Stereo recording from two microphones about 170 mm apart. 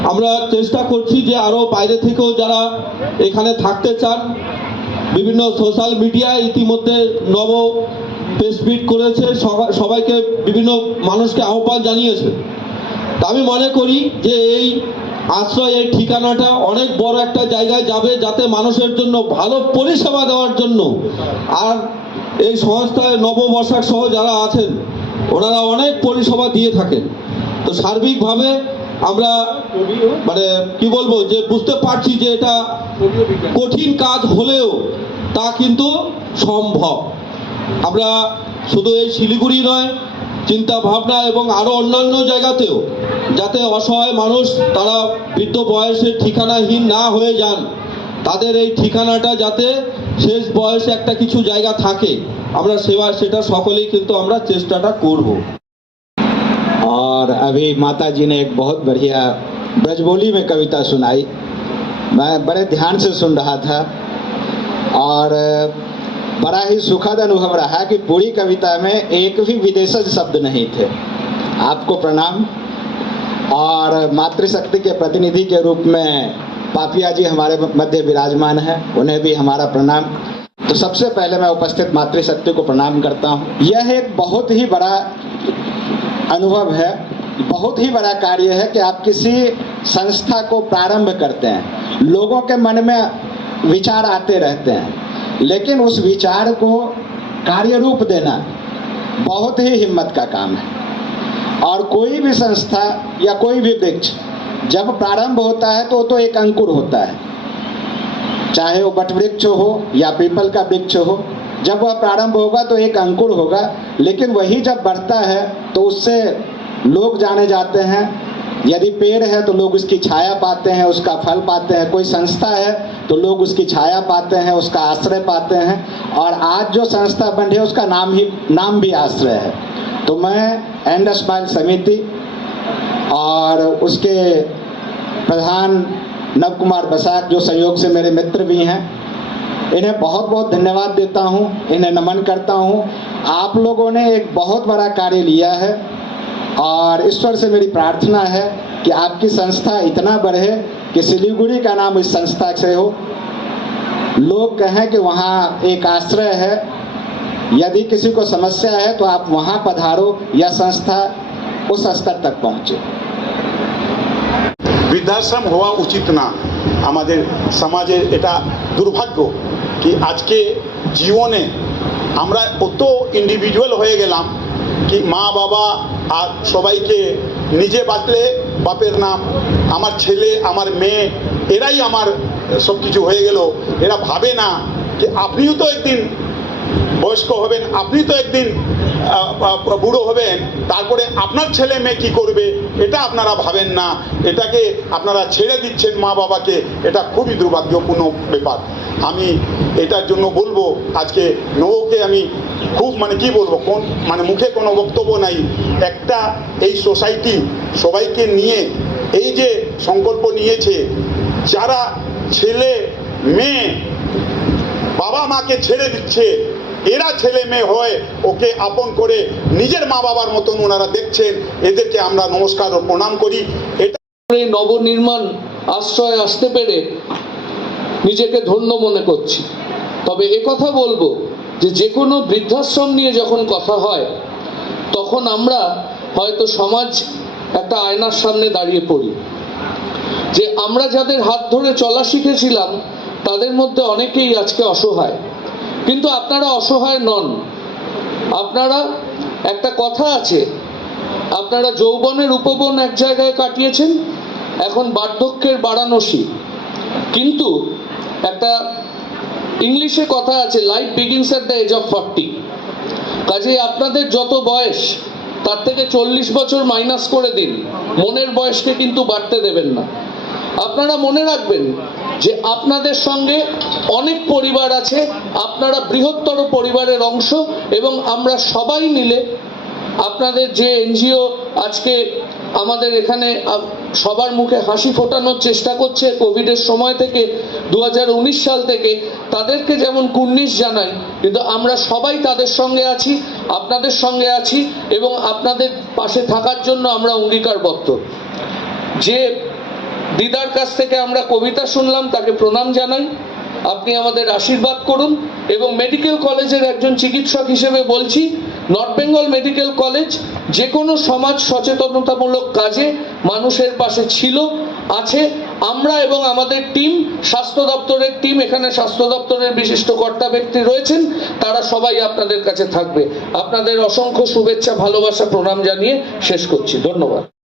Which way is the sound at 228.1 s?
25° left (ahead or behind).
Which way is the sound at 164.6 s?
20° left (ahead or behind).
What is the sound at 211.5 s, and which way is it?
A man's voice, 20° left (ahead or behind).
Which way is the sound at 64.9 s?
25° left (ahead or behind).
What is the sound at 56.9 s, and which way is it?
A man's voice, 30° left (ahead or behind).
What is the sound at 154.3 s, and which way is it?
A man's voice, 30° left (ahead or behind).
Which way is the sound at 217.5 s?
20° left (ahead or behind).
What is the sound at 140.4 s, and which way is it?
A man's voice, 30° left (ahead or behind).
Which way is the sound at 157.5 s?
30° left (ahead or behind).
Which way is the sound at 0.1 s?
20° left (ahead or behind).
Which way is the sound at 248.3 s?
25° left (ahead or behind).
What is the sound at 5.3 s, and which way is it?
A man's voice, 25° left (ahead or behind).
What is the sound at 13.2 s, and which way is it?
A man's voice, 25° left (ahead or behind).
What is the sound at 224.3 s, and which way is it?
A man's voice, 25° left (ahead or behind).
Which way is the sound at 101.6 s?
30° left (ahead or behind).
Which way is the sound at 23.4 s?
20° left (ahead or behind).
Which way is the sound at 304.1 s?
25° left (ahead or behind).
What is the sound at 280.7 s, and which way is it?
A man's voice, 25° left (ahead or behind).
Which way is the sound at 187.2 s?
15° left (ahead or behind).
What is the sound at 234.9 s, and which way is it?
A man's voice, 25° left (ahead or behind).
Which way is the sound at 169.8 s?
15° left (ahead or behind).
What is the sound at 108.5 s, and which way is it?
A man's voice, 30° left (ahead or behind).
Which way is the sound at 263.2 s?
25° left (ahead or behind).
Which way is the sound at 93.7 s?
30° left (ahead or behind).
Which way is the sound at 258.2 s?
25° left (ahead or behind).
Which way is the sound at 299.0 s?
30° left (ahead or behind).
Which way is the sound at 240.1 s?
25° left (ahead or behind).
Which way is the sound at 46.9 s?
25° left (ahead or behind).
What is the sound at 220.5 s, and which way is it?
A man's voice, 20° left (ahead or behind).